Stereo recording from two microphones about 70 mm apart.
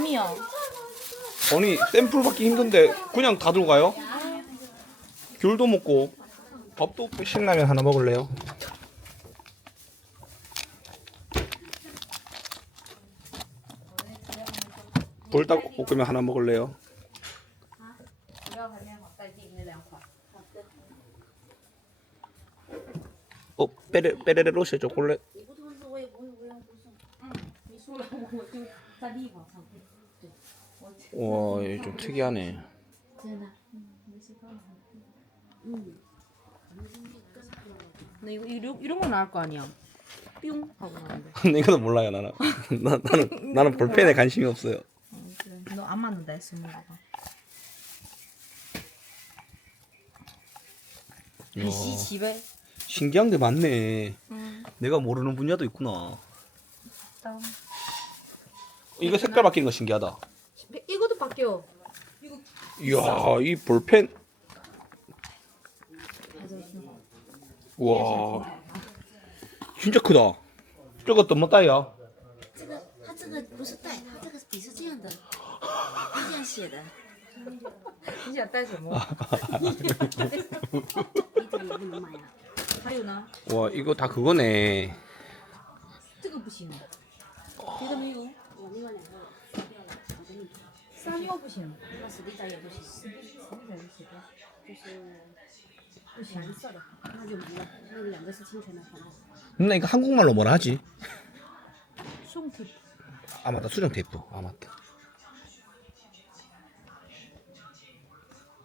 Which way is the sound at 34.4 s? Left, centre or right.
Right.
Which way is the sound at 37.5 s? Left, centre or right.
Left.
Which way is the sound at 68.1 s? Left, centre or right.
Left.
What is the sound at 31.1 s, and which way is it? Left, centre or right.
Speech, centre.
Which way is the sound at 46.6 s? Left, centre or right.
Left.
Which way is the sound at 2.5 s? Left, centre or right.
Left.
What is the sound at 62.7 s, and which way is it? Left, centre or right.
Speech, centre.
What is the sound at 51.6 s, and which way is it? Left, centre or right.
Speech, left.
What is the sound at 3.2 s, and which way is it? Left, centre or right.
Speech, centre.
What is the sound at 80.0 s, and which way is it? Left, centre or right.
Speech, left.